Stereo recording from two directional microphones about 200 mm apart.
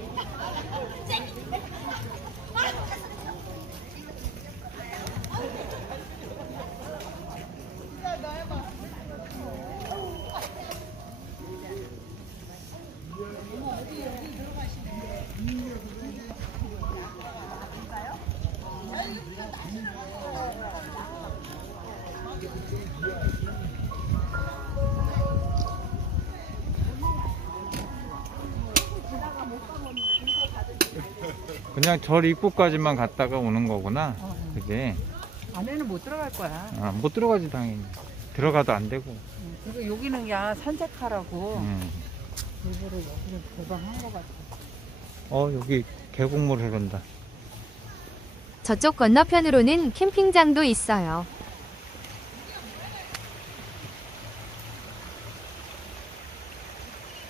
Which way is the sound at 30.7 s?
45° right (ahead or behind).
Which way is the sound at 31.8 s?
15° right (ahead or behind).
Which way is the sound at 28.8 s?
40° right (ahead or behind).